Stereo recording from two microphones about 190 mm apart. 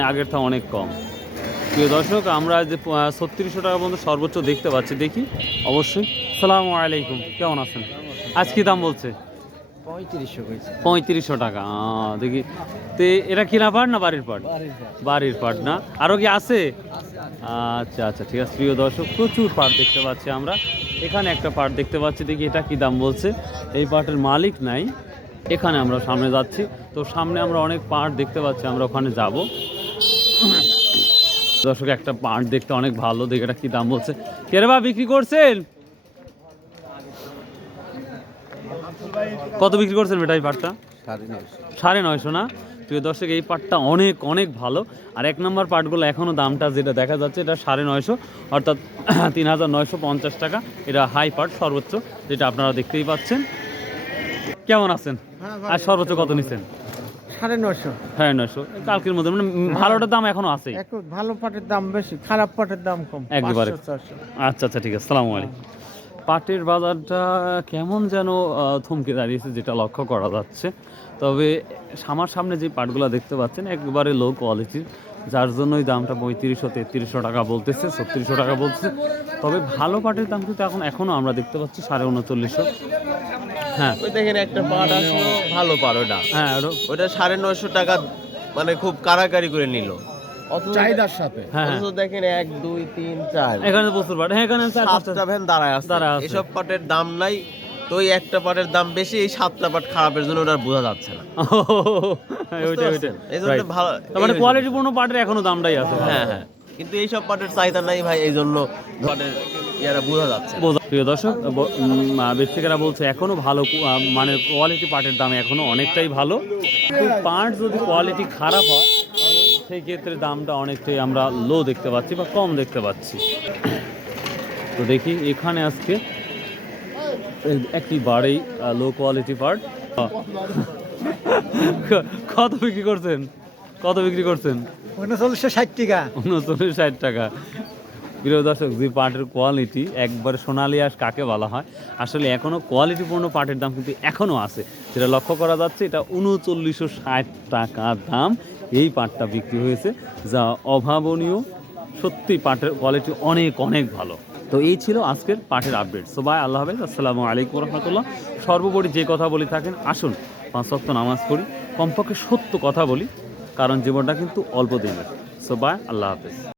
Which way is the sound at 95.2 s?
15° left (ahead or behind).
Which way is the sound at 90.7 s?
65° right (ahead or behind).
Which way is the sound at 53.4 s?
60° left (ahead or behind).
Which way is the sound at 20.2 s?
Centre (ahead or behind).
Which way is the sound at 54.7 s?
5° left (ahead or behind).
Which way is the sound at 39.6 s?
Centre (ahead or behind).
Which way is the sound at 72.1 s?
10° left (ahead or behind).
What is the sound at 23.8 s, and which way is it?
Speech, 20° left (ahead or behind).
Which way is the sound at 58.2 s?
10° left (ahead or behind).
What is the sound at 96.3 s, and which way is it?
Speech, centre (ahead or behind).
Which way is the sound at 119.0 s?
70° left (ahead or behind).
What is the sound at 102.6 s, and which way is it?
A man's voice, 10° left (ahead or behind).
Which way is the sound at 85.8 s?
10° left (ahead or behind).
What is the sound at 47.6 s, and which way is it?
A man's voice, centre (ahead or behind).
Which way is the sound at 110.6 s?
5° left (ahead or behind).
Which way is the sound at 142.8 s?
5° left (ahead or behind).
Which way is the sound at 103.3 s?
Centre (ahead or behind).